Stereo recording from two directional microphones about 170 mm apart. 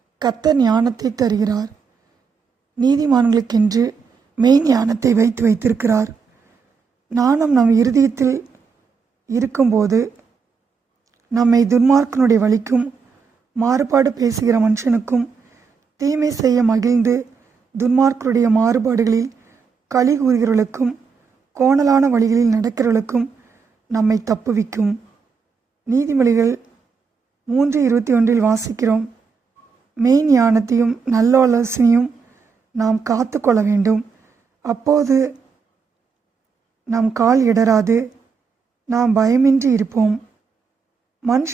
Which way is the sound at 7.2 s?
20° right (ahead or behind).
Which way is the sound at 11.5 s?
20° right (ahead or behind).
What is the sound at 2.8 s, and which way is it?
A woman's voice, 25° right (ahead or behind).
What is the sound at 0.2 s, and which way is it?
Speech, 25° right (ahead or behind).